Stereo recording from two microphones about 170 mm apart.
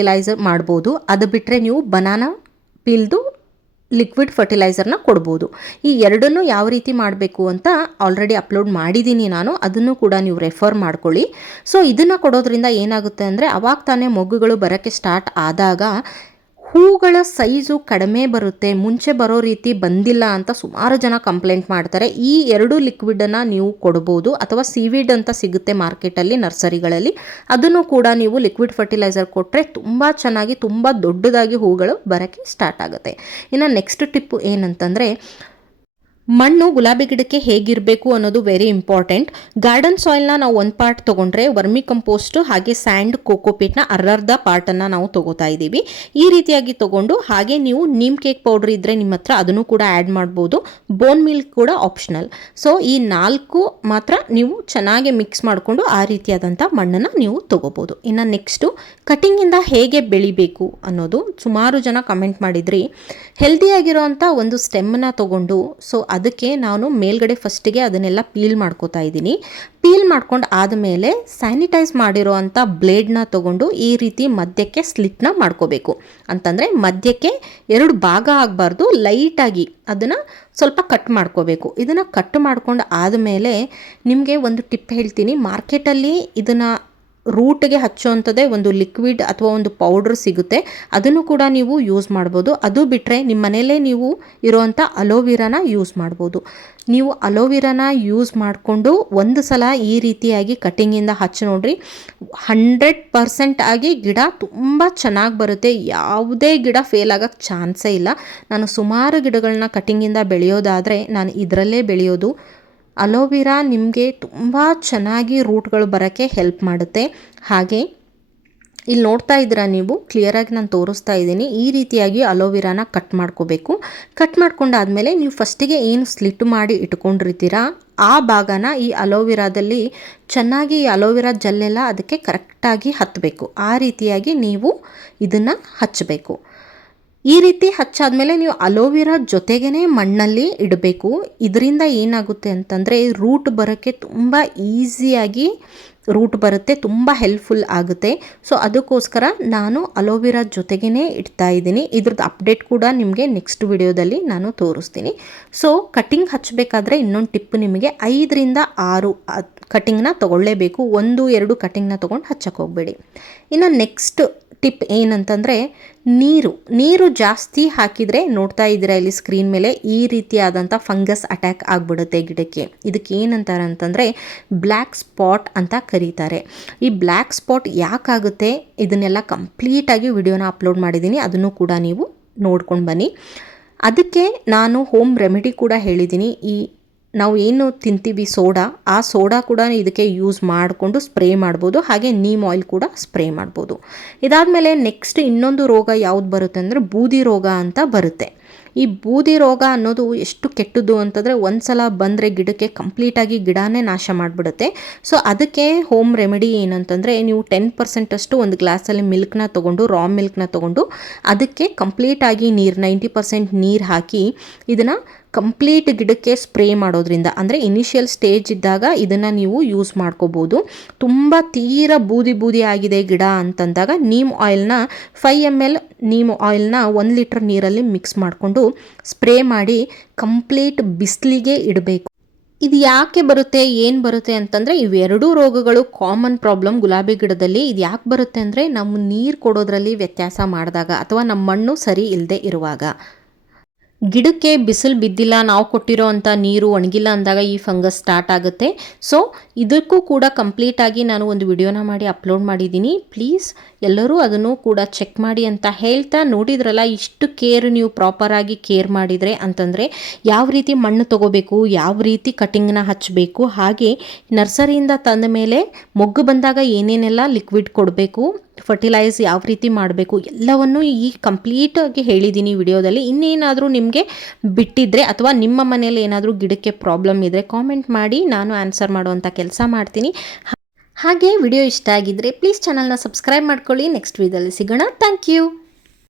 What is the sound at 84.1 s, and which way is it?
A woman's voice, 15° right (ahead or behind).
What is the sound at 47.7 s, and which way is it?
A woman's voice, 30° right (ahead or behind).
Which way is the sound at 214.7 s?
20° right (ahead or behind).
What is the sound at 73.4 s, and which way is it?
Speech, 15° right (ahead or behind).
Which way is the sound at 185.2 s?
15° right (ahead or behind).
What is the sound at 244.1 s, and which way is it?
A woman's voice, 25° right (ahead or behind).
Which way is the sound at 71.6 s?
25° right (ahead or behind).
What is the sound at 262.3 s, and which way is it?
Speech, 25° right (ahead or behind).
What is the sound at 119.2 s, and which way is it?
A woman's voice, 20° right (ahead or behind).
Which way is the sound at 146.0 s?
10° right (ahead or behind).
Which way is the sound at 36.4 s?
30° right (ahead or behind).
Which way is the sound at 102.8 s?
20° right (ahead or behind).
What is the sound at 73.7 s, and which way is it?
A woman's voice, 25° right (ahead or behind).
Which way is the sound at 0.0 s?
20° right (ahead or behind).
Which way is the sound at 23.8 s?
15° right (ahead or behind).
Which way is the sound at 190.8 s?
20° right (ahead or behind).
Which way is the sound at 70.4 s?
25° right (ahead or behind).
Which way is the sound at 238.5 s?
20° right (ahead or behind).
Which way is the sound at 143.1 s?
10° right (ahead or behind).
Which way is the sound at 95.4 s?
20° right (ahead or behind).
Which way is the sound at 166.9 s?
10° right (ahead or behind).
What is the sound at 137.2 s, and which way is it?
A woman's voice, 15° right (ahead or behind).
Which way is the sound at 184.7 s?
5° right (ahead or behind).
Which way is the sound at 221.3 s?
20° right (ahead or behind).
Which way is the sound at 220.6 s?
5° right (ahead or behind).